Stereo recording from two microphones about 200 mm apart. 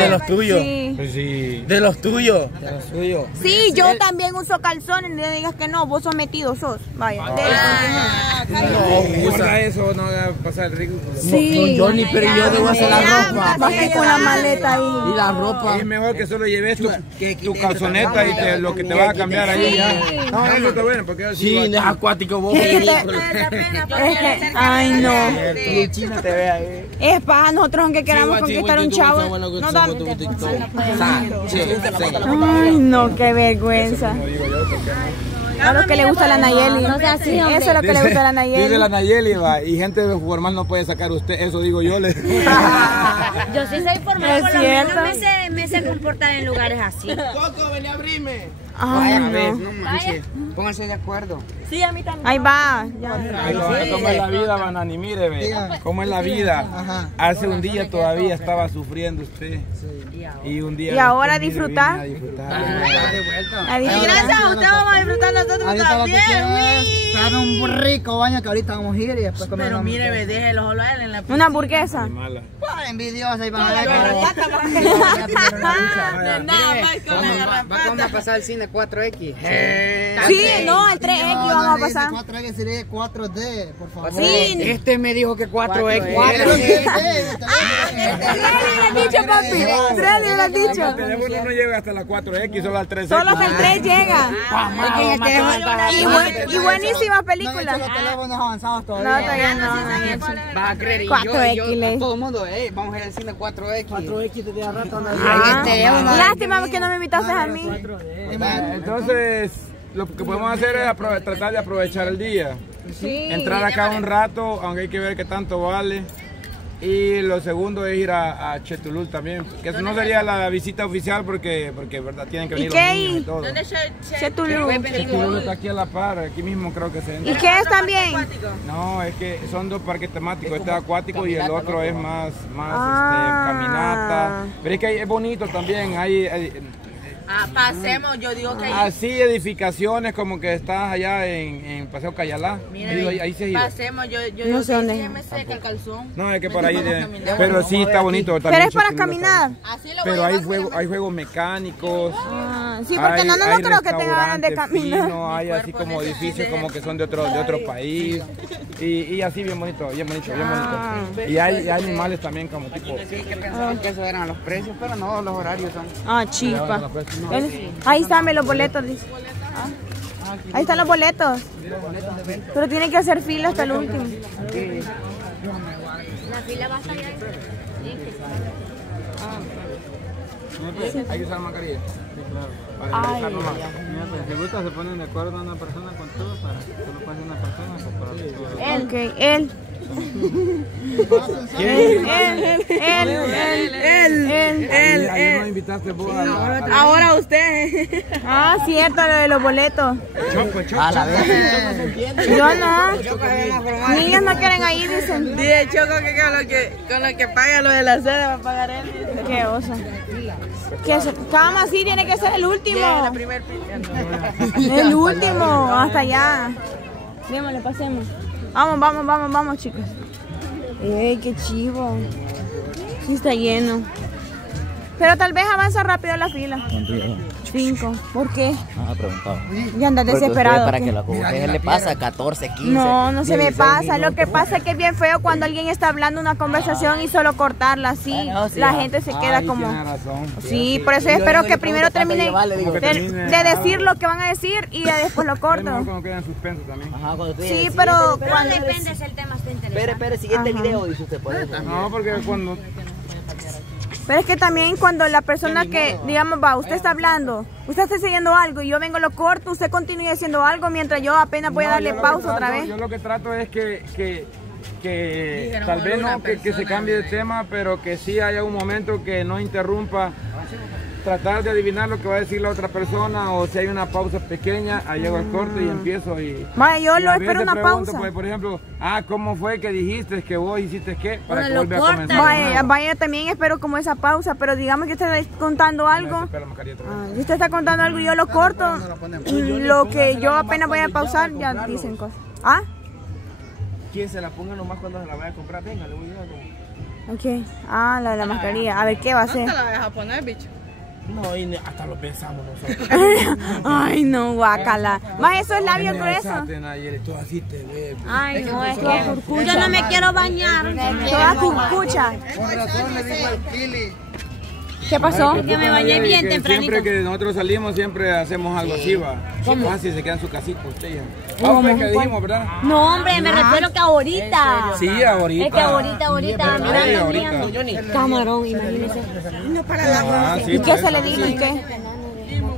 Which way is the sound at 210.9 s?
20° left (ahead or behind).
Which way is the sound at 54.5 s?
Centre (ahead or behind).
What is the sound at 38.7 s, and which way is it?
A man's voice, 25° left (ahead or behind).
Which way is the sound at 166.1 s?
5° left (ahead or behind).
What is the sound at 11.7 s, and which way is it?
Speech, 15° left (ahead or behind).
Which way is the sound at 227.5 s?
5° right (ahead or behind).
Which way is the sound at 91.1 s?
50° right (ahead or behind).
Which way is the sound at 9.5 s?
55° right (ahead or behind).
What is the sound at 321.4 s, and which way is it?
Speech, 30° right (ahead or behind).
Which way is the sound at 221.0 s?
20° left (ahead or behind).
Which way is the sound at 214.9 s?
20° left (ahead or behind).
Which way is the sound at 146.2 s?
35° right (ahead or behind).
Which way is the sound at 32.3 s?
5° right (ahead or behind).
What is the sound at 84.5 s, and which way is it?
Speech, 50° left (ahead or behind).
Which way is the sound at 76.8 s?
35° left (ahead or behind).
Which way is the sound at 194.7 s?
55° right (ahead or behind).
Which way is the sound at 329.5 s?
60° right (ahead or behind).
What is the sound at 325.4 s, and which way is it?
Speech, 10° left (ahead or behind).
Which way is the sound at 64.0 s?
65° left (ahead or behind).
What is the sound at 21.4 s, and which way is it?
Speech, 20° left (ahead or behind).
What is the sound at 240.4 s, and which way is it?
Speech, centre (ahead or behind).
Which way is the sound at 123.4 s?
65° left (ahead or behind).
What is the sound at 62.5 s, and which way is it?
Speech, 55° left (ahead or behind).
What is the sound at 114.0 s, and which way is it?
Speech, centre (ahead or behind).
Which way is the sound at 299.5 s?
55° right (ahead or behind).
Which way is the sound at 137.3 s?
55° left (ahead or behind).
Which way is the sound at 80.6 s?
25° left (ahead or behind).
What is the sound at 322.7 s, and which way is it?
A woman's voice, 5° left (ahead or behind).